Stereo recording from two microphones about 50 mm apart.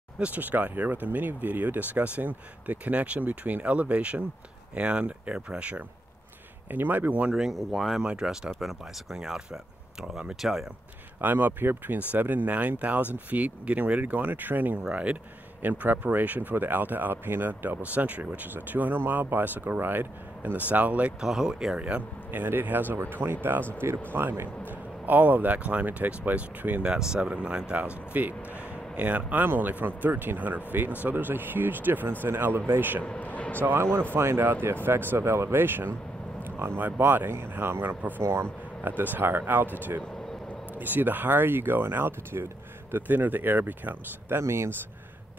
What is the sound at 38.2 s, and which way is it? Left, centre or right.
Speech, right.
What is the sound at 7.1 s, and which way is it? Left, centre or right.
Speech, right.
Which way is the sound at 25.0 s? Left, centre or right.
Right.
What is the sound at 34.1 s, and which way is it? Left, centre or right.
Speech, right.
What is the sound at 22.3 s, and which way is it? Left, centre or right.
Speech, right.